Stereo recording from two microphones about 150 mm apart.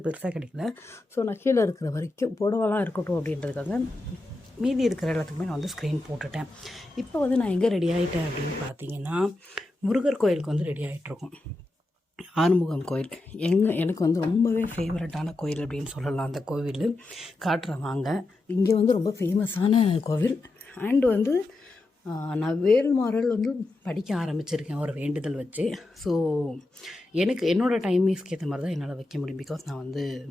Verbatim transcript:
பெருசாக கிடைக்கல. ஸோ நான் கீழே இருக்கிற வரைக்கும் புடவெல்லாம் இருக்கட்டும் அப்படின்றதுக்காக மீதி இருக்கிற எல்லாத்துக்குமே நான் வந்து ஸ்க்ரீன் போட்டுட்டேன். இப்போ வந்து நான் எங்கே ரெடி ஆகிட்டேன் அப்படின்னு பார்த்தீங்கன்னா, முருகர் கோயிலுக்கு வந்து ரெடி ஆகிட்ருக்கோம். ஆறுமுகம் கோயில் எங்கே எனக்கு வந்து ரொம்பவே ஃபேவரட்டான கோயில் அப்படின்னு சொல்லலாம். அந்த கோவில் காட்டுறேன் வாங்க. இங்கே வந்து ரொம்ப ஃபேமஸான கோவில். அண்டு வந்து நான் வேல்மாறல் வந்து படிக்க ஆரம்பிச்சிருக்கேன் ஒரு வேண்டுதல் வச்சு. ஸோ எனக்கு என்னோடய டைமிங்ஸ்க்கு ஏற்ற மாதிரி தான் என்னால் வைக்க முடியும். பிகாஸ் நான் வந்து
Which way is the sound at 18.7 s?
30° left (ahead or behind).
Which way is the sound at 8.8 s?
15° right (ahead or behind).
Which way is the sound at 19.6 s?
35° left (ahead or behind).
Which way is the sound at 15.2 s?
Centre (ahead or behind).